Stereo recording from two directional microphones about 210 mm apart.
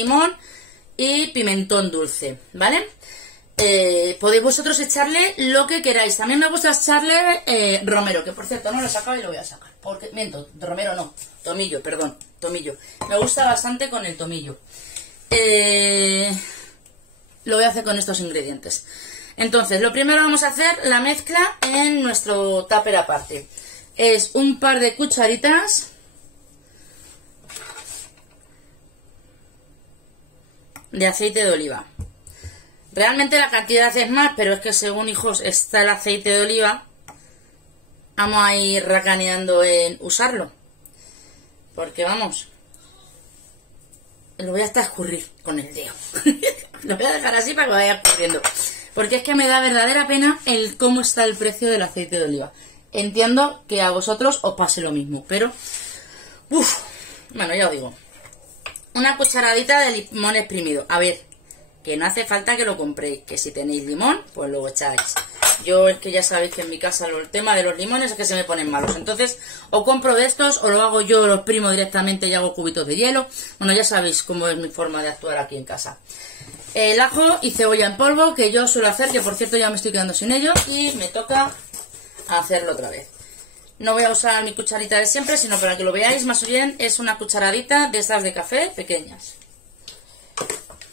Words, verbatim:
limón y pimentón dulce, ¿vale? Eh, podéis vosotros echarle lo que queráis. También me gusta echarle eh, romero, que por cierto no lo he sacado y lo voy a sacar. Porque, miento, romero no, tomillo, perdón, tomillo. Me gusta bastante con el tomillo. Eh, lo voy a hacer con estos ingredientes. Entonces, lo primero vamos a hacer la mezcla en nuestro tupper aparte. Es un par de cucharitas. De aceite de oliva. Realmente la cantidad es más, pero es que según hijos está el aceite de oliva, vamos a ir racaneando en usarlo. Porque vamos, lo voy a hasta escurrir con el dedo. Lo voy a dejar así para que vaya escurriendo. Porque es que me da verdadera pena el cómo está el precio del aceite de oliva. Entiendo que a vosotros os pase lo mismo, pero... Uf, bueno, ya os digo. Una cucharadita de limón exprimido. A ver, que no hace falta que lo compréis, que si tenéis limón, pues lo echáis. Yo es que ya sabéis que en mi casa el tema de los limones es que se me ponen malos. Entonces, o compro de estos, o lo hago yo, lo exprimo directamente y hago cubitos de hielo. Bueno, ya sabéis cómo es mi forma de actuar aquí en casa. El ajo y cebolla en polvo, que yo suelo hacer, que por cierto ya me estoy quedando sin ello, y me toca hacerlo otra vez. No voy a usar mi cucharita de siempre, sino para que lo veáis más bien, es una cucharadita de esas de café pequeñas.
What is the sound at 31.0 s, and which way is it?
A woman's voice, 75° left (ahead or behind).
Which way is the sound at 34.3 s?
65° left (ahead or behind).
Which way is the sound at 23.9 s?
60° left (ahead or behind).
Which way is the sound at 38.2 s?
65° left (ahead or behind).